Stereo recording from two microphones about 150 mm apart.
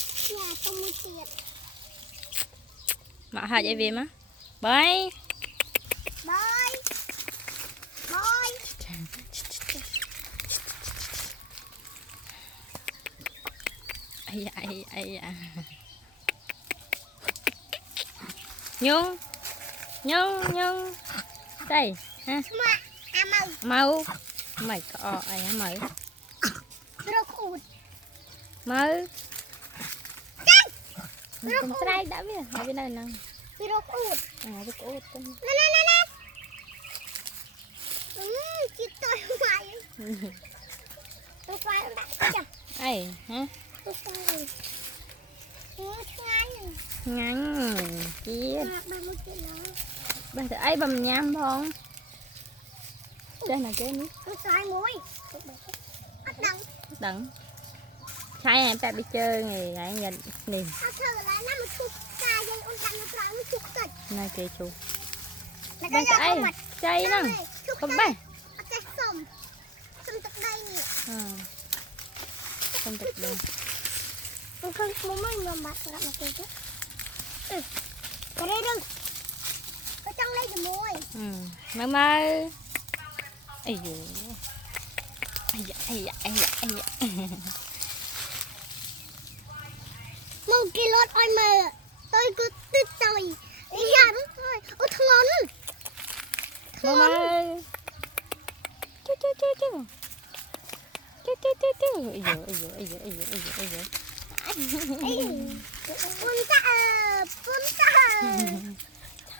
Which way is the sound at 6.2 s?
50° left (ahead or behind).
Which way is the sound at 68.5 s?
90° right.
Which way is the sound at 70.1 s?
90° right.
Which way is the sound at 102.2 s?
15° left (ahead or behind).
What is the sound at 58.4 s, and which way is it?
Speech, 30° right (ahead or behind).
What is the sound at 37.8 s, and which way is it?
A child's voice, 40° right (ahead or behind).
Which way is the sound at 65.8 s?
50° left (ahead or behind).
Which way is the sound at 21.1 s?
30° left (ahead or behind).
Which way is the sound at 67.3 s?
90° right.